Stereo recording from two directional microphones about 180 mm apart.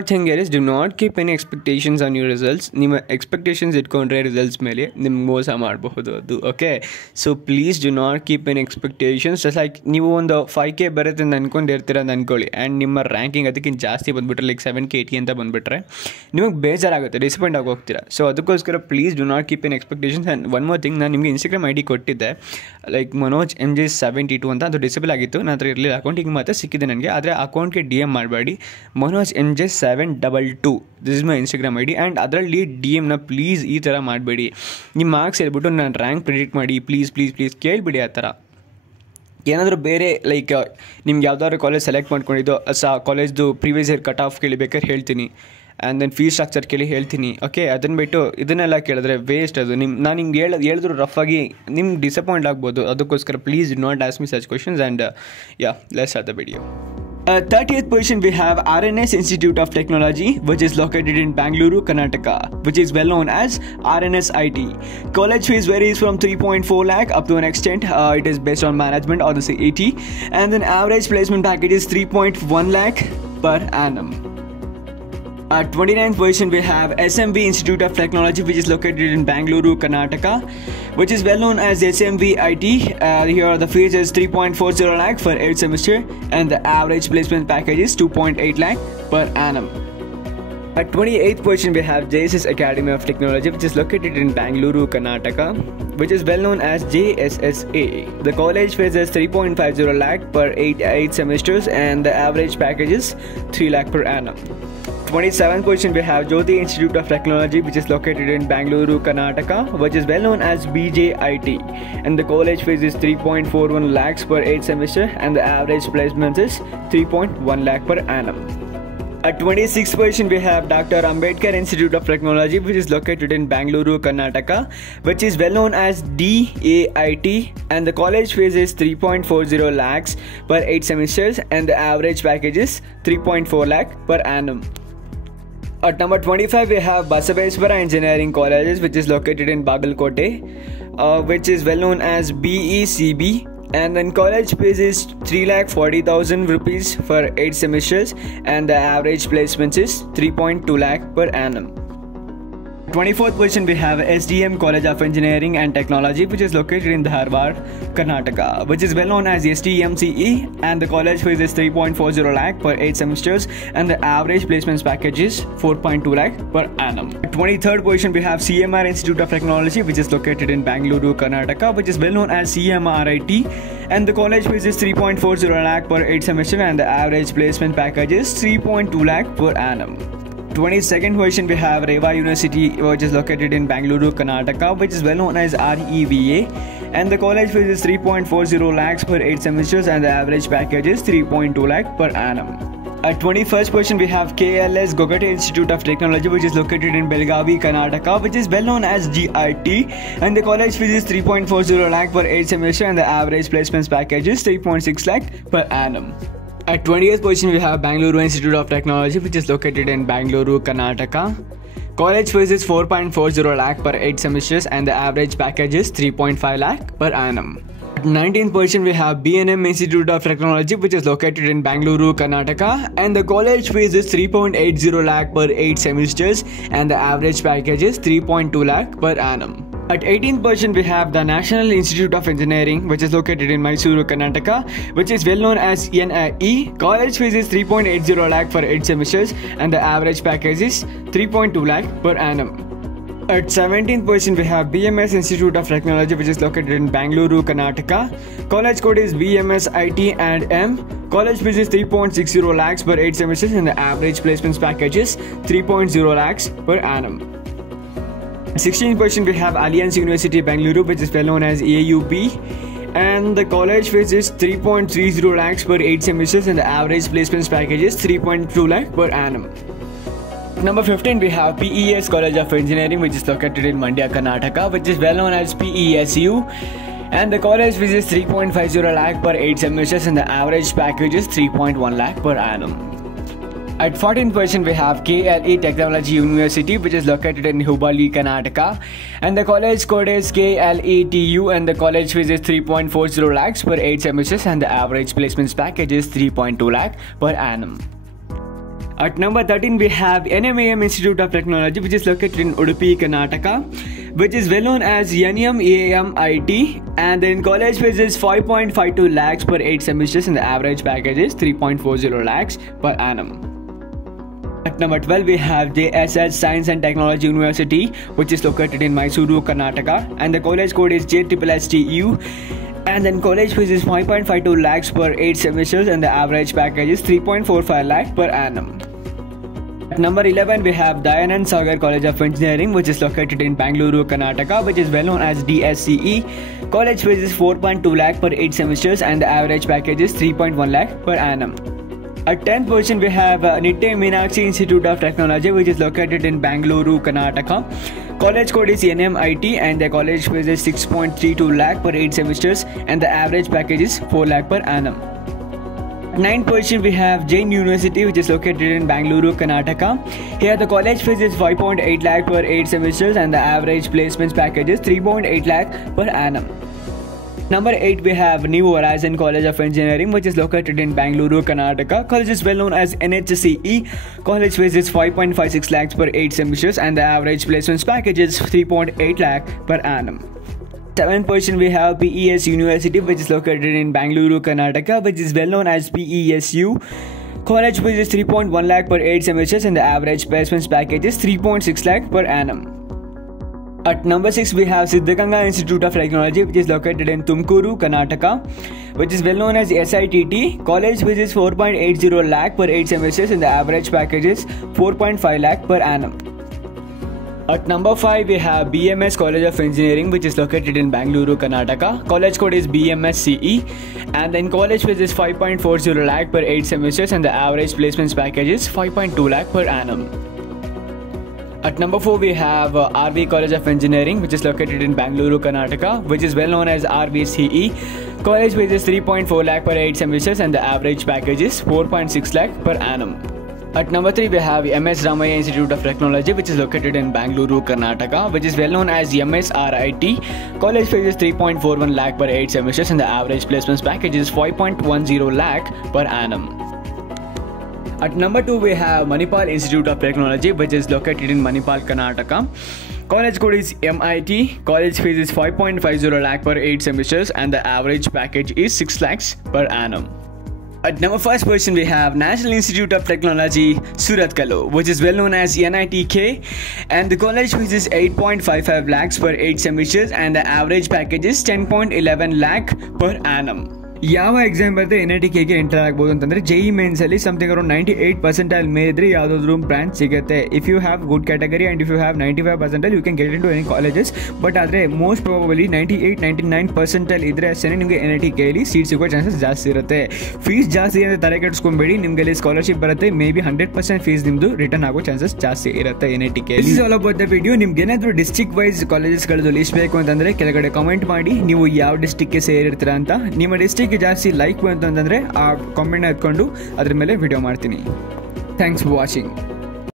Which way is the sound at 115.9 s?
40° right (ahead or behind).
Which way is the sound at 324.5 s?
40° right (ahead or behind).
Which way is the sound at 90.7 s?
50° right (ahead or behind).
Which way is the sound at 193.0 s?
25° right (ahead or behind).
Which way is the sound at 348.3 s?
40° right (ahead or behind).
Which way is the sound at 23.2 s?
25° right (ahead or behind).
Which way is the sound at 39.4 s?
25° right (ahead or behind).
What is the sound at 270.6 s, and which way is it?
Speech, 35° right (ahead or behind).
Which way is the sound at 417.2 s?
35° right (ahead or behind).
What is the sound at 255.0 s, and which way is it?
Speech, 30° right (ahead or behind).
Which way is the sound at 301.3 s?
40° right (ahead or behind).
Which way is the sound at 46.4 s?
20° right (ahead or behind).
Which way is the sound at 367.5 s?
35° right (ahead or behind).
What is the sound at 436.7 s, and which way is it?
Speech, 35° right (ahead or behind).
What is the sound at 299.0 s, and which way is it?
Speech, 40° right (ahead or behind).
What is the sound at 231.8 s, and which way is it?
Speech, 25° right (ahead or behind).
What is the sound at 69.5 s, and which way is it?
Speech, 25° right (ahead or behind).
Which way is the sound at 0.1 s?
35° right (ahead or behind).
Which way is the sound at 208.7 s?
20° right (ahead or behind).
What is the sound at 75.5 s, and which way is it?
Speech, 25° right (ahead or behind).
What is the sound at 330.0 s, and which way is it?
Speech, 30° right (ahead or behind).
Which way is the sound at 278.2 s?
35° right (ahead or behind).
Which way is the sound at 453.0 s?
45° right (ahead or behind).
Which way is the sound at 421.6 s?
30° right (ahead or behind).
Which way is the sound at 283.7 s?
25° right (ahead or behind).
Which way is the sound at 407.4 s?
30° right (ahead or behind).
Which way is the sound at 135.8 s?
30° right (ahead or behind).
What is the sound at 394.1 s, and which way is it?
Speech, 25° right (ahead or behind).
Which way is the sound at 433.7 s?
25° right (ahead or behind).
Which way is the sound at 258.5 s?
35° right (ahead or behind).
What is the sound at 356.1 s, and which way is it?
Speech, 40° right (ahead or behind).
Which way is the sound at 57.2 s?
30° right (ahead or behind).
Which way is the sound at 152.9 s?
45° right (ahead or behind).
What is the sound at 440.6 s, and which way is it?
Speech, 30° right (ahead or behind).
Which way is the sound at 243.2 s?
40° right (ahead or behind).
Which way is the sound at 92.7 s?
50° right (ahead or behind).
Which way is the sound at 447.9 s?
60° right (ahead or behind).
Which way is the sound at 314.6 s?
40° right (ahead or behind).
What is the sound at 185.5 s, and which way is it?
Speech, 45° right (ahead or behind).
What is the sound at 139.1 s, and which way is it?
Music, 35° right (ahead or behind).